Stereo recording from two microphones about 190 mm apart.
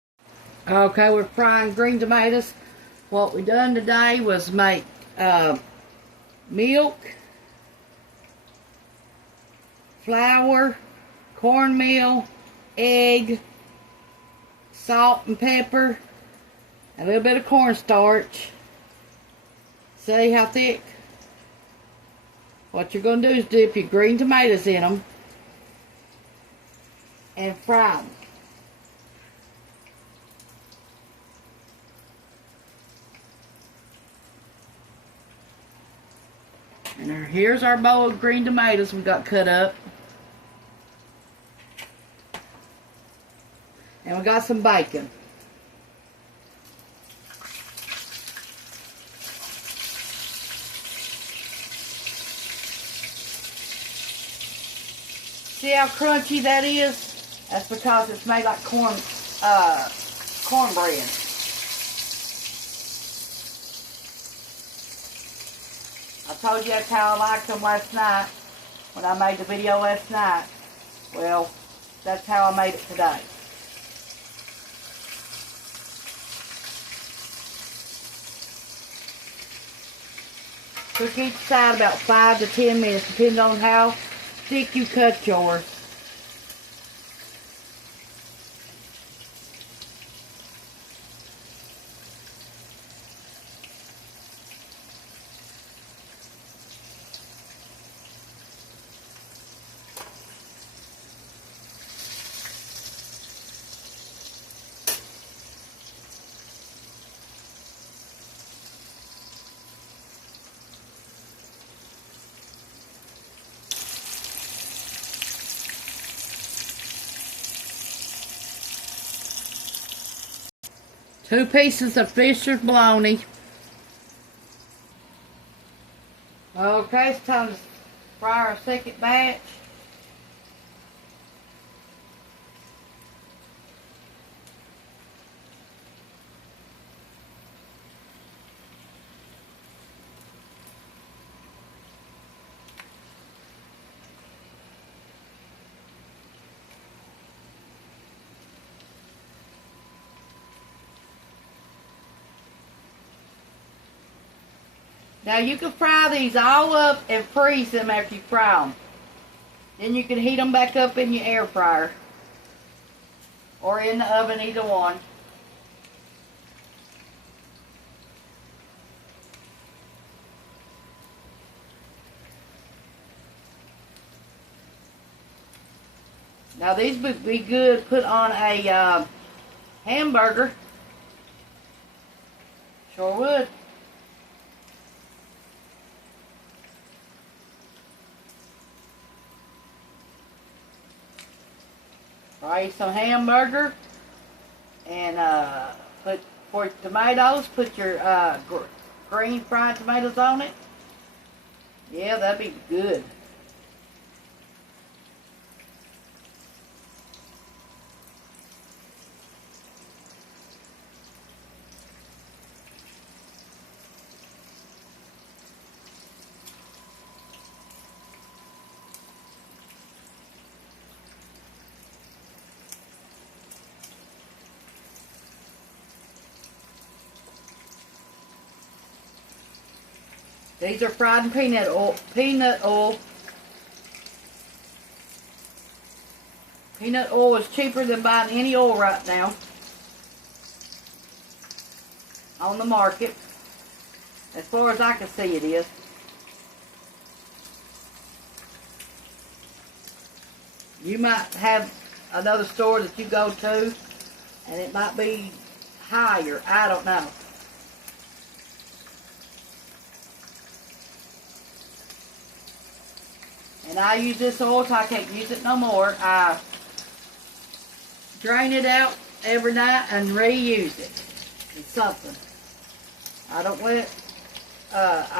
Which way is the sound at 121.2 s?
50° right (ahead or behind).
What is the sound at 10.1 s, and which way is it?
Speech, 55° right (ahead or behind).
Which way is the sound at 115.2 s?
10° right (ahead or behind).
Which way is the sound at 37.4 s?
65° right (ahead or behind).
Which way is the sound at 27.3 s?
45° right (ahead or behind).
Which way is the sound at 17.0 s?
50° right (ahead or behind).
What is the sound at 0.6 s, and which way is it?
Speech, 65° right (ahead or behind).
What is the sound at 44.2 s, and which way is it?
Speech, 50° right (ahead or behind).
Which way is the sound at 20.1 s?
55° right (ahead or behind).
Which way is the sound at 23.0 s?
55° right (ahead or behind).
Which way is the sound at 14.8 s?
55° right (ahead or behind).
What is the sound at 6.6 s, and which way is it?
Speech, 55° right (ahead or behind).